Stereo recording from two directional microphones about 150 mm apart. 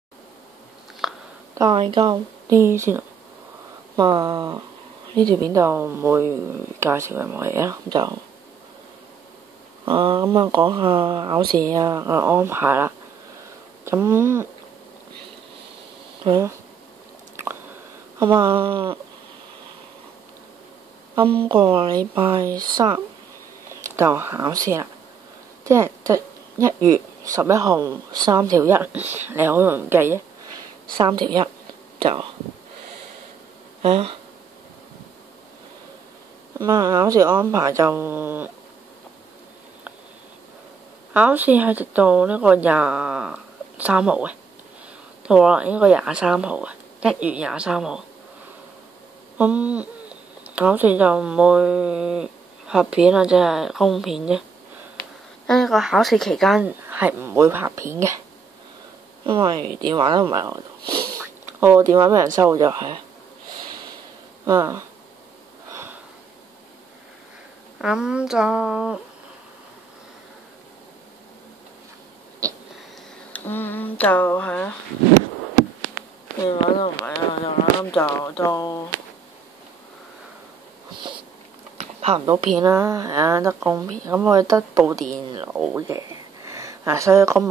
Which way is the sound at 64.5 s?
20° right (ahead or behind).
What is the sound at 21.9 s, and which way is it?
A woman's voice, 25° right (ahead or behind).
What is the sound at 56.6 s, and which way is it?
Speech, 15° right (ahead or behind).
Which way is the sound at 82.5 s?
20° right (ahead or behind).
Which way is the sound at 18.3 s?
35° right (ahead or behind).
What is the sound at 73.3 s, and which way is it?
Speech, 10° left (ahead or behind).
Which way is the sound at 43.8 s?
10° right (ahead or behind).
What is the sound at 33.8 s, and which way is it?
Speech, 45° right (ahead or behind).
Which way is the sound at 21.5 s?
35° right (ahead or behind).